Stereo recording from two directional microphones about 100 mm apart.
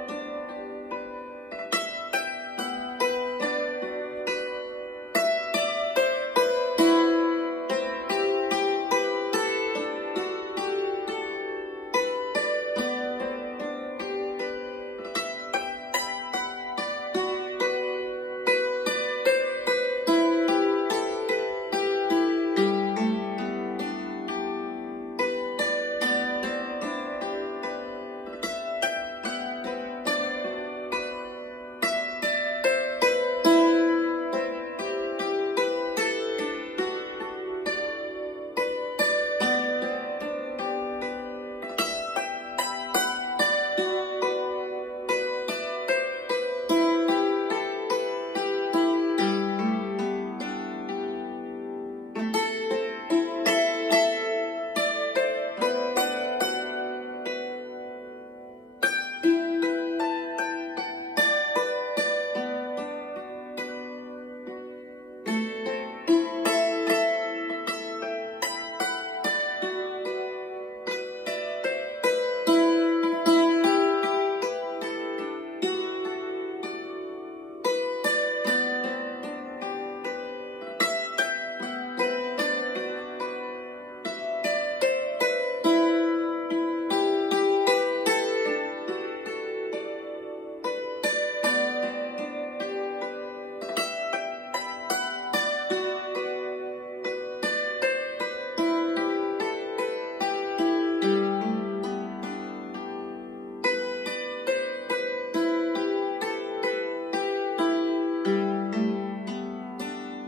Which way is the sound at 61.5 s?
15° left (ahead or behind).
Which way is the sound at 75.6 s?
20° left (ahead or behind).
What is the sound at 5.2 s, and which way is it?
Music, 15° left (ahead or behind).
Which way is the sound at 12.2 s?
15° left (ahead or behind).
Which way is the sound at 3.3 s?
15° left (ahead or behind).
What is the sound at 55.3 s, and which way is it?
Music, 15° left (ahead or behind).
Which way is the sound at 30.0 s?
20° left (ahead or behind).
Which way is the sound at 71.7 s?
20° left (ahead or behind).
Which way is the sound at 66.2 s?
15° left (ahead or behind).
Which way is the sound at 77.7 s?
15° left (ahead or behind).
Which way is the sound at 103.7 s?
15° left (ahead or behind).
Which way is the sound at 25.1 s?
15° left (ahead or behind).